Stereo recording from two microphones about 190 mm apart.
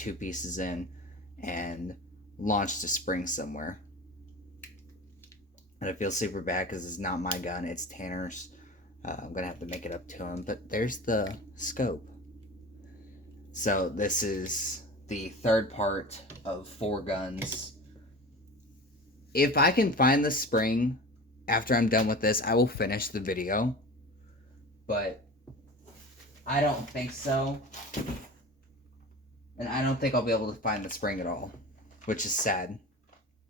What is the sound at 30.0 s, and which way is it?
Speech, 50° left (ahead or behind).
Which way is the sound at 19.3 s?
55° left (ahead or behind).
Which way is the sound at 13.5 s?
45° left (ahead or behind).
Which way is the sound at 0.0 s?
40° left (ahead or behind).